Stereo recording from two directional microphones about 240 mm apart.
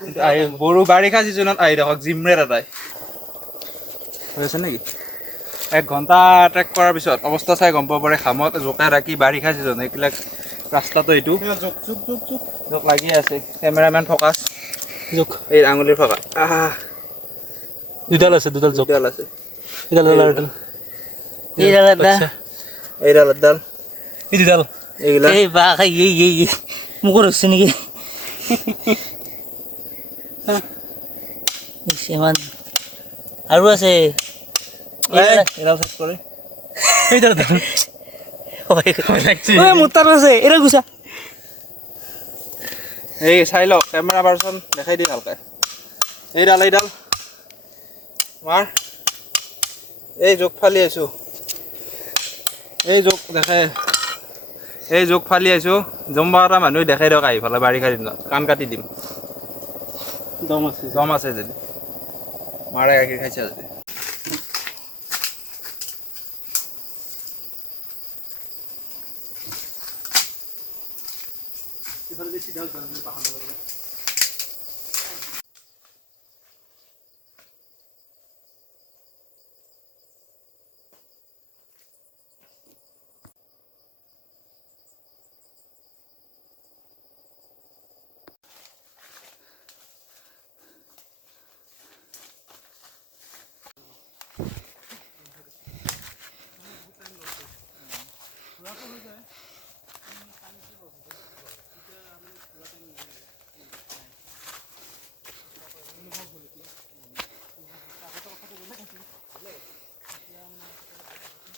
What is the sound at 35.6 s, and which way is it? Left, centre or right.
Speech, right.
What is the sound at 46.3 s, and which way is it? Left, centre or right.
Speech, centre.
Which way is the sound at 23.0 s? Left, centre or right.
Centre.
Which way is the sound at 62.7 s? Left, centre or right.
Left.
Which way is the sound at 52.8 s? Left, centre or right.
Centre.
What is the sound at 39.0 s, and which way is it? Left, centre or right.
Speech, right.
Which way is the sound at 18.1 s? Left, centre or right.
Right.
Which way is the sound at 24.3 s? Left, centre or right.
Right.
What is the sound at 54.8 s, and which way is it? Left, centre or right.
Speech, centre.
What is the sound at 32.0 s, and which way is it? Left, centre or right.
Speech, right.